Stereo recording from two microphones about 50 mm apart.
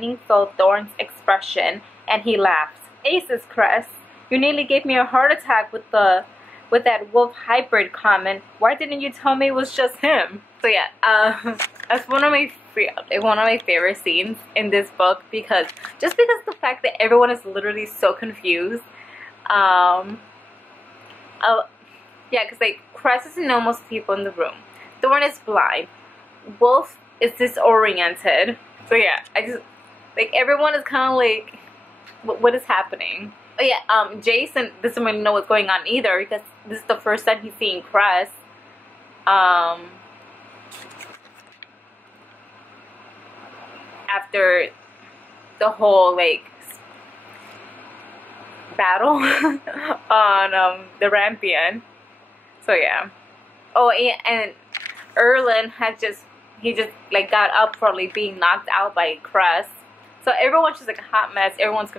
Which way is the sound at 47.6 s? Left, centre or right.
Left.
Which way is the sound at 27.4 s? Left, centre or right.
Right.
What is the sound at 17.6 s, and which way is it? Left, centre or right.
Speech, right.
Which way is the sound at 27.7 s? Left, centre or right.
Centre.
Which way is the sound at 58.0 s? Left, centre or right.
Right.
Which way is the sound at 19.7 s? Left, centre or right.
Centre.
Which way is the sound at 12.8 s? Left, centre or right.
Centre.